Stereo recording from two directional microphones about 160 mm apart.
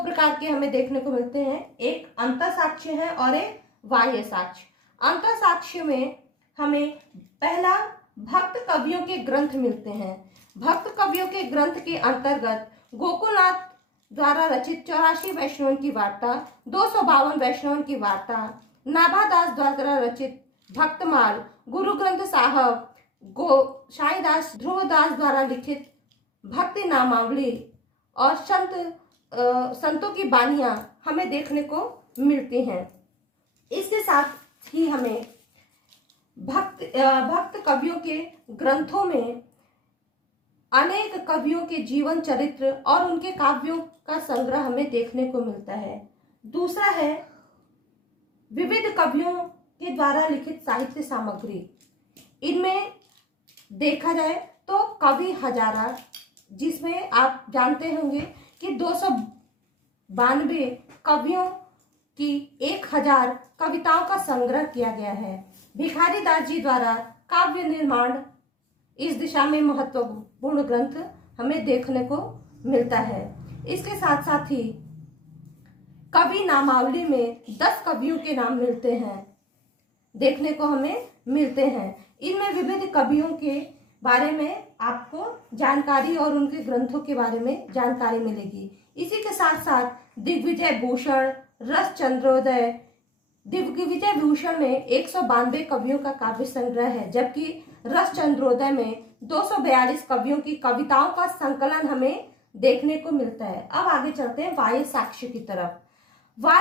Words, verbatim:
प्रकार के हमें देखने को मिलते हैं, एक अंतःसाक्ष्य है और एक बाह्य साक्ष्य। अंतःसाक्ष्य में हमें पहला भक्त कवियों के ग्रंथ मिलते हैं। भक्त कवियों के ग्रंथ के अंतर्गत गोकुलनाथ द्वारा रचित चौरासी वैष्णवों की वार्ता, दो सौ बावन वैष्णवों की वार्ता, नाभादास द्वारा रचित भक्तमाल, गुरु ग्रंथ साहब, गो शाहीदास ध्रुवदास द्वारा लिखित भक्ति नामावली और संत संतों की बानियां हमें देखने को मिलती हैं। इसके साथ ही हमें भक्त भक्त कवियों के ग्रंथों में अनेक कवियों के जीवन चरित्र और उनके काव्यों का संग्रह हमें देखने को मिलता है। दूसरा है विविध कवियों के द्वारा लिखित साहित्य सामग्री। इनमें देखा जाए तो कवि हजारा, जिसमें आप जानते होंगे कि दो सौ बानवे कवियों की एक हजार कविताओं का संग्रह किया गया है। भिखारी दास जी द्वारा काव्य निर्माण इस दिशा में महत्वपूर्ण ग्रंथ हमें देखने को मिलता है। इसके साथ साथ ही कवि नामावली में दस कवियों के नाम मिलते हैं, देखने को हमें मिलते हैं। इनमें विविध कवियों के बारे में आपको जानकारी और उनके ग्रंथों के बारे में जानकारी मिलेगी। इसी के साथ साथ दिग्विजय भूषण, रस चंद्रोदय, दिग्विजय भूषण में एक सौ बानवे कवियों का काव्य संग्रह है, जबकि रस चंद्रोदय में दो सौ बयालीस कवियों की कविताओं का संकलन हमें देखने को मिलता है। अब आगे चलते हैं बाह्य साक्ष्य की तरफ।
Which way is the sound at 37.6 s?
25° left (ahead or behind).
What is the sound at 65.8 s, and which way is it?
A woman's voice, 25° left (ahead or behind).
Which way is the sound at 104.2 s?
25° left (ahead or behind).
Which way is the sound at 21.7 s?
30° left (ahead or behind).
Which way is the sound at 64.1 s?
25° left (ahead or behind).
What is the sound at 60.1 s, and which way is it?
A woman's voice, 25° left (ahead or behind).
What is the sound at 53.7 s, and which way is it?
A woman's voice, 25° left (ahead or behind).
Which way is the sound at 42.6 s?
30° left (ahead or behind).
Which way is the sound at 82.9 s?
25° left (ahead or behind).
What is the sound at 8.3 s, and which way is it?
A woman's voice, 25° left (ahead or behind).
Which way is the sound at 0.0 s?
30° left (ahead or behind).